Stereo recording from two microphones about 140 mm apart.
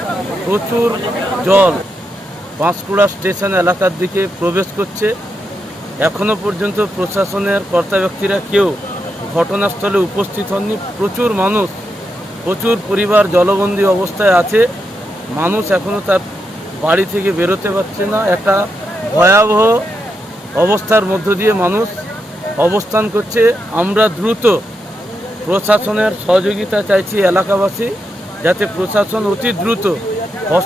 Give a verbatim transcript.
প্রচুর জল পাঁশকুড়া স্টেশন এলাকার দিকে প্রবেশ করছে। এখনো পর্যন্ত প্রশাসনের কর্তা ব্যক্তিরা কেউ ঘটনাস্থলে উপস্থিত হননি। প্রচুর মানুষ, প্রচুর পরিবার জলবন্দী অবস্থায় আছে। মানুষ এখনও তার বাড়ি থেকে বেরোতে পারছে না। একটা ভয়াবহ অবস্থার মধ্য দিয়ে মানুষ অবস্থান করছে। আমরা দ্রুত প্রশাসনের সহযোগিতা চাইছি এলাকাবাসী, যাতে প্রশাসন অতি দ্রুত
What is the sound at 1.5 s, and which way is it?
Speech, 10° right (ahead or behind).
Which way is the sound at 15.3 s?
15° right (ahead or behind).